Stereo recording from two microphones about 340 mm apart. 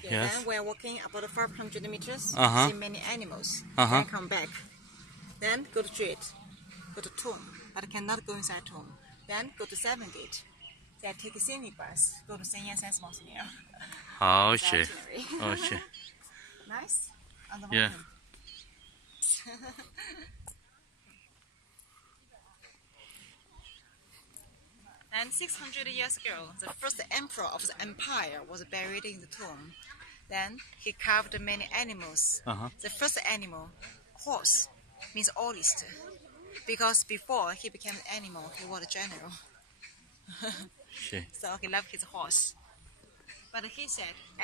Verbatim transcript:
Yeah, yes. Then we're walking about five hundred meters. Uh-huh. See many animals. Uh-huh. Then come back. Then go to Jade. Go to Tomb, but cannot go inside Tomb. Then go to Seven Gate. Then take a scenic bus. Go to Saint Yansan's Mausoleum. Oh shit! Oh shit! Nice. On the mountain. Yeah. And six hundred years ago, the first emperor of the empire was buried in the tomb. Then he carved many animals. Uh-huh. The first animal, horse, means oldest, because before he became an animal, he was a general. So he loved his horse. But he said,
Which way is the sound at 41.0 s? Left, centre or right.
Centre.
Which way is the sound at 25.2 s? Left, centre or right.
Centre.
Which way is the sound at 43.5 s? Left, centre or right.
Centre.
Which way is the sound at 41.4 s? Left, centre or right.
Left.